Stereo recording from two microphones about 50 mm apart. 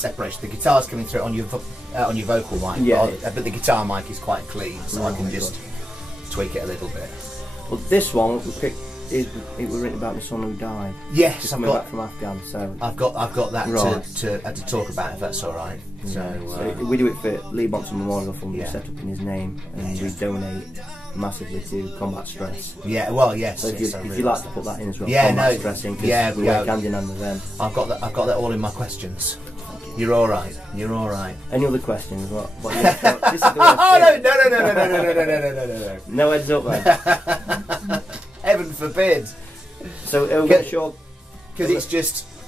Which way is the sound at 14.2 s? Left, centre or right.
Right.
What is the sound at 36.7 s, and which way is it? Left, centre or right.
Speech, centre.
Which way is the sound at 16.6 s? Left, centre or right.
Left.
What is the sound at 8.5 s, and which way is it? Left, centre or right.
Music, left.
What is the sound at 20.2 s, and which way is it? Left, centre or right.
Speech, left.